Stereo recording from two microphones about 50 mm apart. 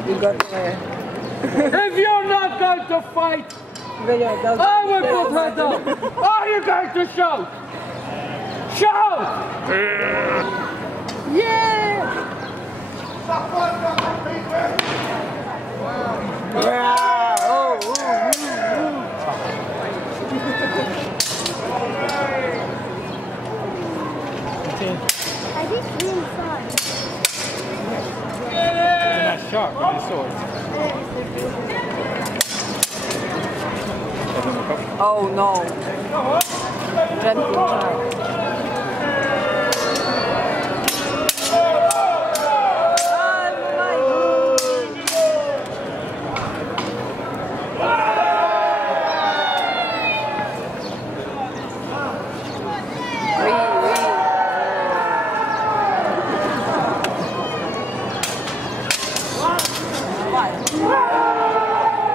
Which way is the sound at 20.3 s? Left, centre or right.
Left.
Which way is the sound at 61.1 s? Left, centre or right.
Right.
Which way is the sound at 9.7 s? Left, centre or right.
Right.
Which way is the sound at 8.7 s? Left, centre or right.
Left.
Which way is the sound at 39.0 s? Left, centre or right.
Left.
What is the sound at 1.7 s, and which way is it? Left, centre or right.
A man's voice, left.